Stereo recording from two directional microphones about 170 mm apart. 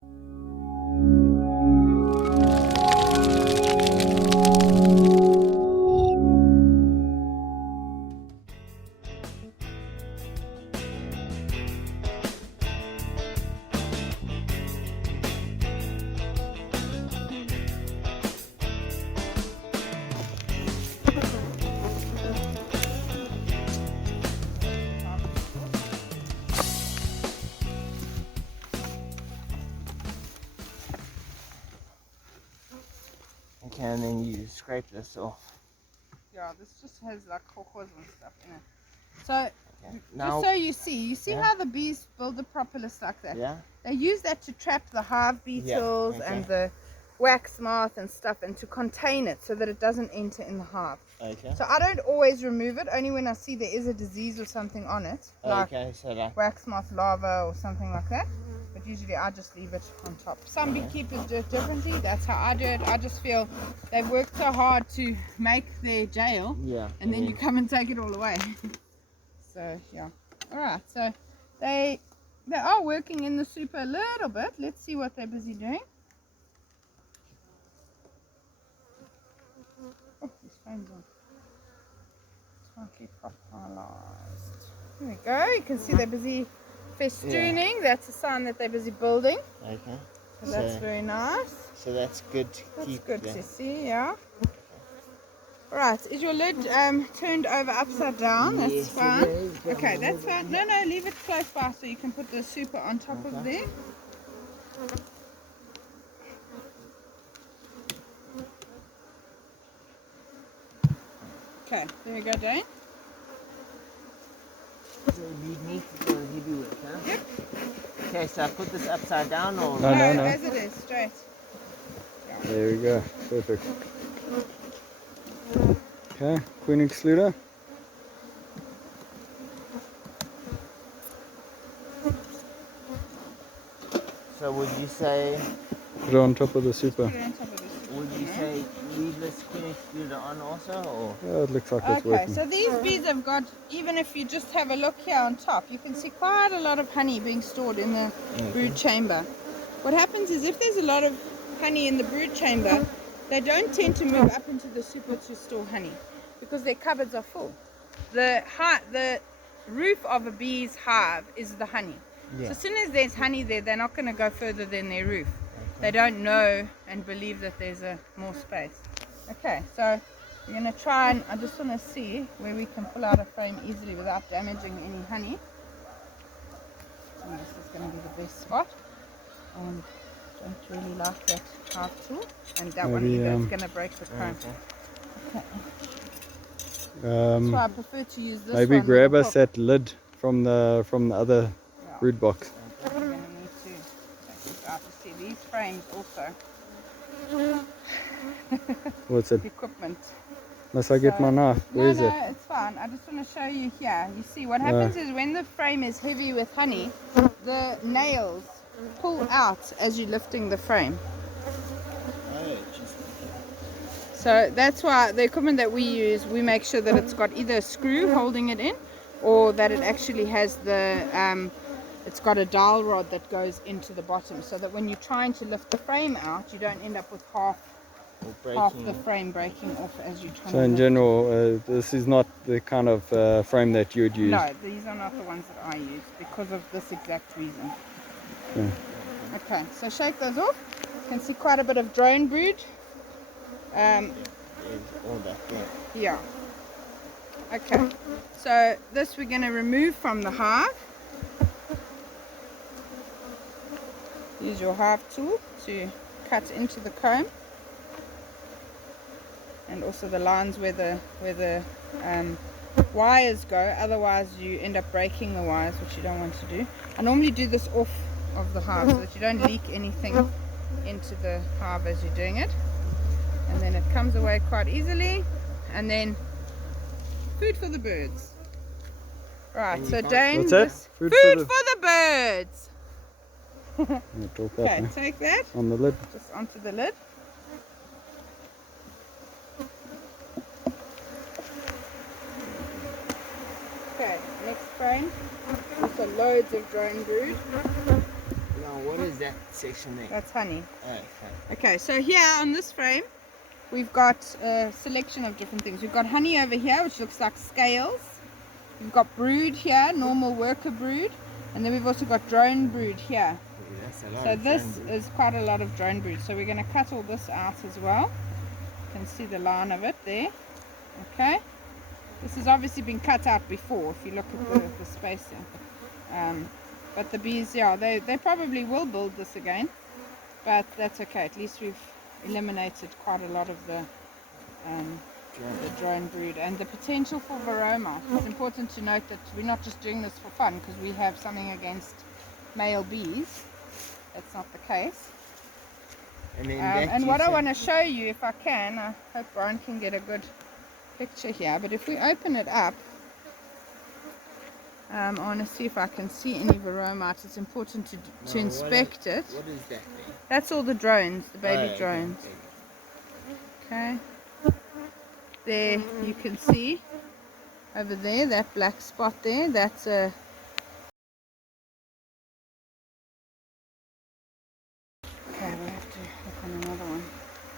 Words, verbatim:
Okay, and then you scrape this off. Yeah, this just has like kokos and stuff in it. So, okay. Now, just so you see, you see yeah. how the bees build the propolis like that? Yeah. They use that to trap the hive beetles yeah. okay. and the wax moth and stuff, and to contain it so that it doesn't enter in the hive. Okay. So I don't always remove it, only when I see there is a disease or something on it, like okay, so like wax moth larva or something like that. But usually I just leave it on top. Some okay. beekeepers do it differently. That's how I do it. I just feel they've worked so hard to make their jail, yeah, and then yeah. you come and take it all away. So yeah. All right. So they they are working in the super a little bit. Let's see what they're busy doing. Oh, this phone's on. Slightly propellized. There we go. You can see they're busy festooning. Yeah. That's a sign that they're busy building. Okay. So, so that's very nice. So that's good to that's keep. That's good there. to see, yeah. Right, is your lid um, turned over upside down? Yes, that's fine. Is, okay, that's fine. No, no, leave it close by so you can put the super on top okay. of there. Okay, there we go, Dane. So you need to go heavy work, huh? Yep. Okay, so I put this upside down or? No, no, no. As it is, straight. Yeah. There we go. Perfect. Okay, Queen Excluder. So would you say... Put it on top of the super. Put it on top of the super. Would you say leave this Queen Excluder on also, or? Yeah, it looks like it's working. Okay, so these bees have got, even if you just have a look here on top, you can see quite a lot of honey being stored in the okay. brood chamber. What happens is if there's a lot of honey in the brood chamber, they don't tend to move up into the super to store honey because their cupboards are full. The, hi the roof of a bee's hive is the honey. Yeah. So as soon as there's honey there, they're not going to go further than their roof. Okay. They don't know and believe that there's a more space. Okay, so we're going to try and I just want to see where we can pull out a frame easily without damaging any honey. And this is going to be the best spot. Um, don't really like that hive tool, and that Maybe, one either um, is going to break the comb. Okay. Um, so I prefer to use this maybe one grab us that lid from the from the other yeah. brood box. I just see these frames also. What's it? Equipment. Must I get so, my knife? Where no, is no, it? No, it's fine. I just want to show you here. You see, what happens uh. is when the frame is heavy with honey, the nails pull out as you're lifting the frame. Oh, so that's why the equipment that we use, we make sure that it's got either a screw holding it in, or that it actually has the, um, it's got a dowel rod that goes into the bottom, so that when you're trying to lift the frame out, you don't end up with half half the frame breaking off as you try. So in general, uh, this is not the kind of uh, frame that you would use? No, these are not the ones that I use because of this exact reason. Yeah. Okay, so shake those off. You can see quite a bit of drone brood. Um, all that, yeah. yeah. Okay, so this we're going to remove from the hive. Use your hive tool to cut into the comb, and also the lines where the where the um, wires go. Otherwise, you end up breaking the wires, which you don't want to do. I normally do this off of the hive so that you don't leak anything into the hive as you're doing it. And then it comes away quite easily. And then food for the birds. Right, so Dane, what's that? Food, food for, the... for the birds. Okay, take that on the lid, just onto the lid. Okay, next frame. Also loads of drone brood. Now, what is that section there? That's honey. Oh, okay. Okay, so here on this frame, we've got a selection of different things. We've got honey over here, which looks like scales. We've got brood here, normal worker brood, and then we've also got drone brood here. So this is quite a lot of drone brood. So we're going to cut all this out as well. You can see the line of it there. Okay. This has obviously been cut out before if you look at the, the spacing. Um, but the bees, yeah, they, they probably will build this again. But that's okay. At least we've eliminated quite a lot of the, um, the drone brood. And the potential for varroa. It's important to note that we're not just doing this for fun because we have something against male bees. That's not the case. And, um, and what I want to show you, if I can, I hope Brian can get a good picture here, but if we open it up, um, I want to see if I can see any varroa. It's important to, to no, inspect what is, it. What is that thing? That's all the drones, the baby oh, drones. Okay. There you can see, over there, that black spot there, that's a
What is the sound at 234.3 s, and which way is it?
Speech, 15° left (ahead or behind).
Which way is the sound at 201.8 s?
25° left (ahead or behind).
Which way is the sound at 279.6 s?
Centre (ahead or behind).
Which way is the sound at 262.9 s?
35° left (ahead or behind).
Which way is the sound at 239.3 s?
25° left (ahead or behind).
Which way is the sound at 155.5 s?
45° left (ahead or behind).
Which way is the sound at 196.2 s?
10° left (ahead or behind).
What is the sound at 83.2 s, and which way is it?
Speech, 10° left (ahead or behind).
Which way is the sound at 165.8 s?
5° left (ahead or behind).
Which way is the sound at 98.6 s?
50° left (ahead or behind).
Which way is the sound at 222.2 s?
25° left (ahead or behind).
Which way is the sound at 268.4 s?
25° left (ahead or behind).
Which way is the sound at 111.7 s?
35° left (ahead or behind).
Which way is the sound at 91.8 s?
50° right (ahead or behind).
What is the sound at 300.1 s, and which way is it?
Speech, 20° left (ahead or behind).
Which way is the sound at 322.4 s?
40° left (ahead or behind).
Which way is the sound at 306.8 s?
35° left (ahead or behind).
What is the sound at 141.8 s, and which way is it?
Speech, 25° left (ahead or behind).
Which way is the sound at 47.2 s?
10° left (ahead or behind).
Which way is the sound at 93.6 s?
15° left (ahead or behind).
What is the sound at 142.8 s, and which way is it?
Speech, 35° left (ahead or behind).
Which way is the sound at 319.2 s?
40° left (ahead or behind).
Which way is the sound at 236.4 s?
15° left (ahead or behind).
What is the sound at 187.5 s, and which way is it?
Speech, 20° left (ahead or behind).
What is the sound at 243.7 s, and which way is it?
Bee, 45° left (ahead or behind).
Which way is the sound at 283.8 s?
10° left (ahead or behind).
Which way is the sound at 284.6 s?
35° left (ahead or behind).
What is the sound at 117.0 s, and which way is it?
Bee, 55° left (ahead or behind).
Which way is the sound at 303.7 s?
20° left (ahead or behind).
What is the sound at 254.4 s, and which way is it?
Speech, 35° left (ahead or behind).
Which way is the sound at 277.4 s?
70° right (ahead or behind).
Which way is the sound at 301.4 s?
40° left (ahead or behind).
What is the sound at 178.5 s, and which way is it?
Speech, 25° left (ahead or behind).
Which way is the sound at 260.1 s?
40° left (ahead or behind).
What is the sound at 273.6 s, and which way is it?
Speech, 15° left (ahead or behind).